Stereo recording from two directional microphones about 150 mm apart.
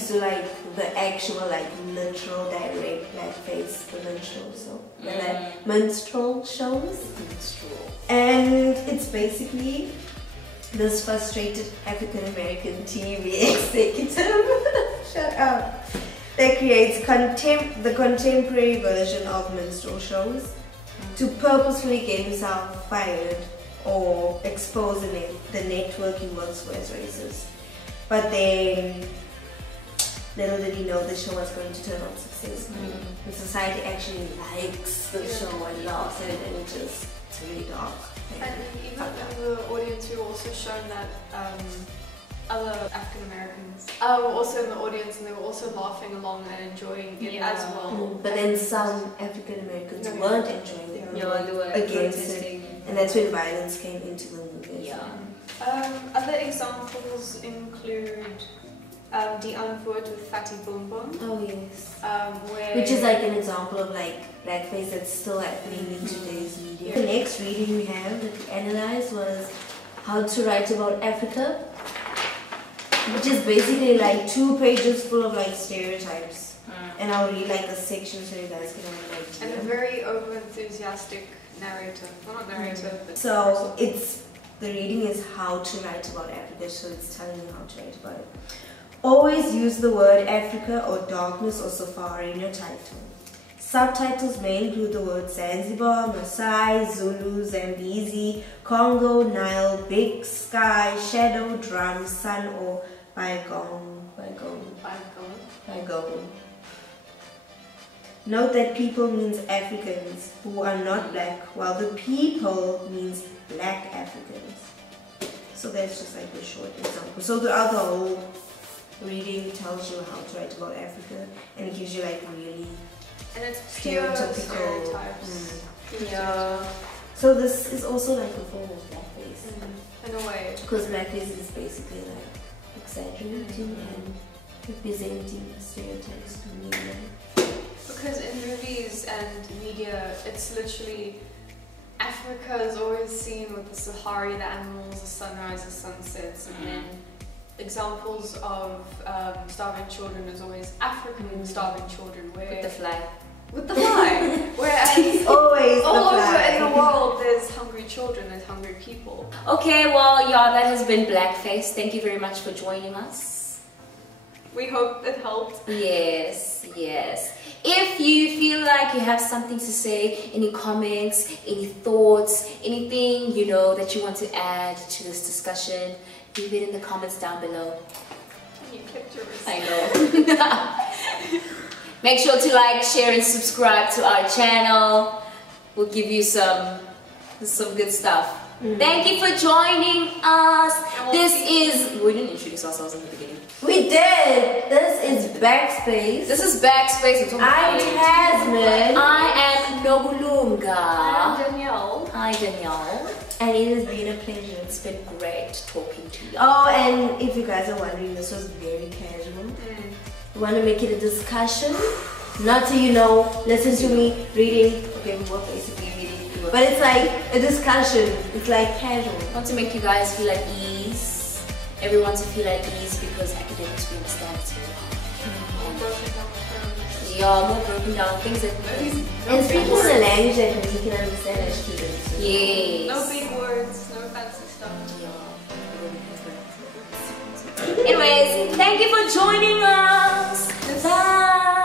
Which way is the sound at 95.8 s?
10° left (ahead or behind).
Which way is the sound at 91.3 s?
25° left (ahead or behind).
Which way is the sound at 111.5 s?
25° left (ahead or behind).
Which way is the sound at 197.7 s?
10° left (ahead or behind).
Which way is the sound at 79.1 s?
10° left (ahead or behind).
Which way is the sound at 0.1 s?
10° left (ahead or behind).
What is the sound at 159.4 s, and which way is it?
A woman's voice, 5° left (ahead or behind).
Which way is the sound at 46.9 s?
10° left (ahead or behind).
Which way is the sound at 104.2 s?
20° left (ahead or behind).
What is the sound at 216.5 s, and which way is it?
A woman's voice, 10° left (ahead or behind).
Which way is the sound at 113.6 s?
10° left (ahead or behind).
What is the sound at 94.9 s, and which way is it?
A man's voice, 25° left (ahead or behind).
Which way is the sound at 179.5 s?
10° left (ahead or behind).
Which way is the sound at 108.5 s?
10° left (ahead or behind).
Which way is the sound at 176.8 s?
25° left (ahead or behind).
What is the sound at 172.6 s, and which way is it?
A woman's voice, 5° left (ahead or behind).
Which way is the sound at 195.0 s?
10° left (ahead or behind).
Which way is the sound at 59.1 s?
10° left (ahead or behind).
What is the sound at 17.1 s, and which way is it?
Speech, 20° left (ahead or behind).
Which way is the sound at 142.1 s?
15° left (ahead or behind).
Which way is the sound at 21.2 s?
10° left (ahead or behind).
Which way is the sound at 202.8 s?
25° left (ahead or behind).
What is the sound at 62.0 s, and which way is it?
A woman's voice, 10° left (ahead or behind).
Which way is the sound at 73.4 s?
10° left (ahead or behind).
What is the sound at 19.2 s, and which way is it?
Speech, 25° left (ahead or behind).